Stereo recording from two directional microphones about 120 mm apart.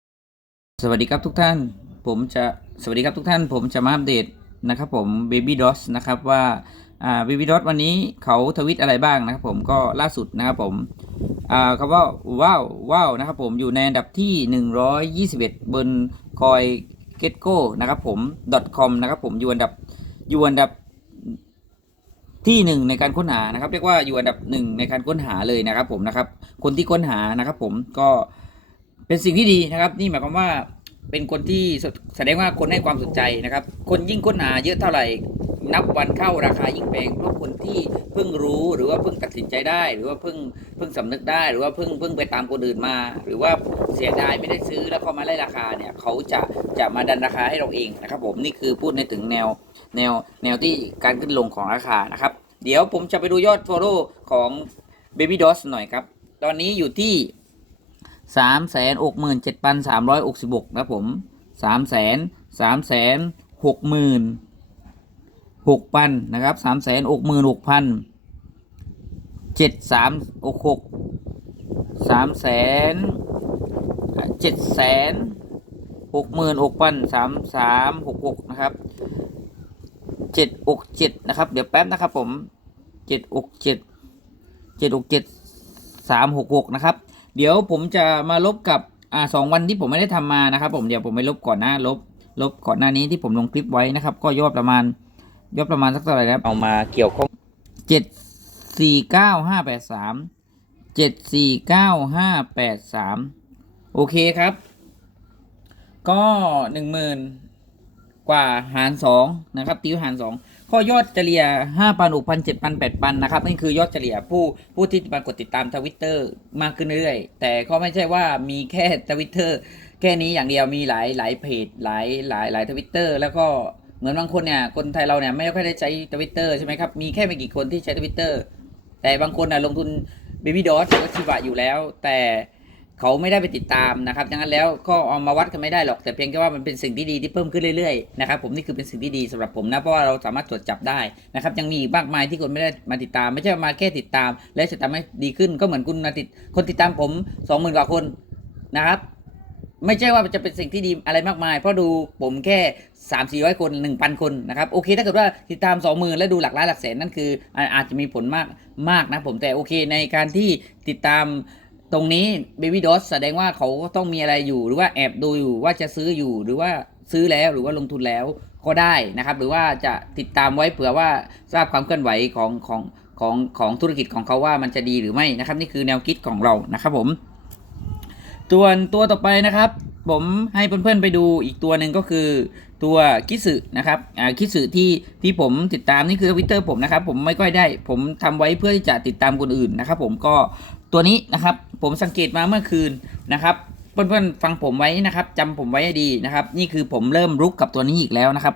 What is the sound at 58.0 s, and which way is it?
Speech, 30° right (ahead or behind).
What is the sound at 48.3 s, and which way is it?
Speech, 55° right (ahead or behind).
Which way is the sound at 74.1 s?
35° right (ahead or behind).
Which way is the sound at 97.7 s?
35° right (ahead or behind).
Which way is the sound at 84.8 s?
30° right (ahead or behind).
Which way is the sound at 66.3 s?
35° right (ahead or behind).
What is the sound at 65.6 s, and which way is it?
Speech, 35° right (ahead or behind).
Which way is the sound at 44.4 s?
55° right (ahead or behind).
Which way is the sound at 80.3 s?
35° right (ahead or behind).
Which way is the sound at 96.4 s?
10° right (ahead or behind).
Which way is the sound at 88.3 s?
45° right (ahead or behind).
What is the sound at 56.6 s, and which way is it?
Speech, 60° right (ahead or behind).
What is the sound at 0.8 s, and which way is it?
Speech, 40° right (ahead or behind).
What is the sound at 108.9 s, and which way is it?
Speech, 50° right (ahead or behind).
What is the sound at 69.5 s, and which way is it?
Speech, 30° right (ahead or behind).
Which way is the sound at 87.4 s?
40° right (ahead or behind).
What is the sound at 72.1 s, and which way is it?
Speech, 35° right (ahead or behind).